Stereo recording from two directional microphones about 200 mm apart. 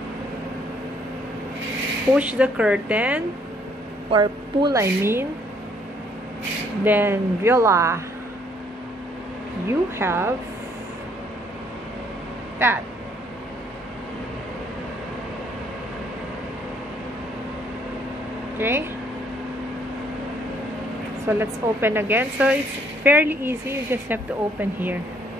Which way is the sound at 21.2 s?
10° right (ahead or behind).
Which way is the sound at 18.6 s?
10° right (ahead or behind).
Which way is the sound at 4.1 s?
25° right (ahead or behind).